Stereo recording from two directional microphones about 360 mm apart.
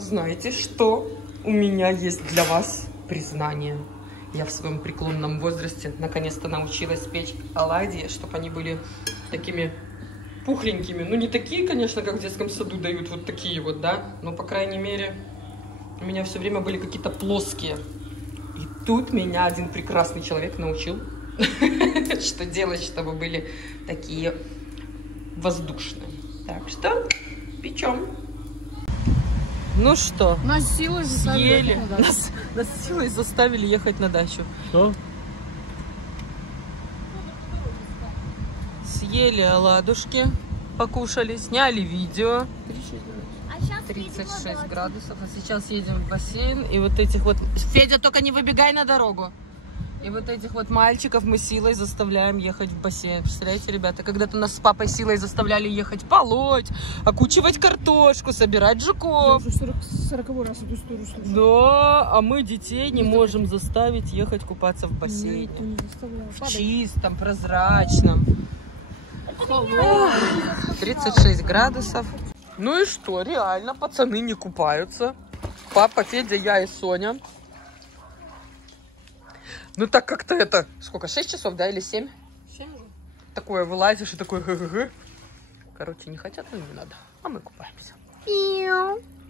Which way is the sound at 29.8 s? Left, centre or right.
Centre.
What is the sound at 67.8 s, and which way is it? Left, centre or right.
Speech, centre.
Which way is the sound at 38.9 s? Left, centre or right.
Centre.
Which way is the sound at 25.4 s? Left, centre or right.
Centre.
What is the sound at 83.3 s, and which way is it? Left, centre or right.
Speech, centre.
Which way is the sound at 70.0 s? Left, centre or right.
Centre.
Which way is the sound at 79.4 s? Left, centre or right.
Centre.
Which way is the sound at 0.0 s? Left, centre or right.
Centre.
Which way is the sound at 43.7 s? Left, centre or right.
Centre.